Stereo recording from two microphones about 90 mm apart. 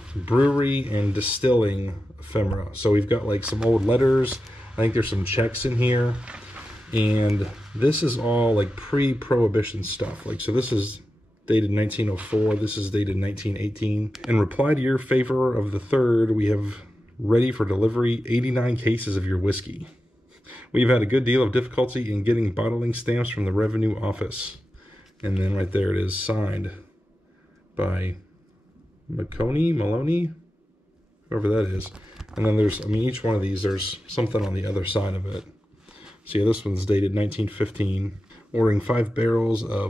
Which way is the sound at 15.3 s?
Centre (ahead or behind).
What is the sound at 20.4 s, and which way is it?
Speech, 15° right (ahead or behind).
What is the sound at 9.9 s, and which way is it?
Speech, 15° right (ahead or behind).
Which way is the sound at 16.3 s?
15° right (ahead or behind).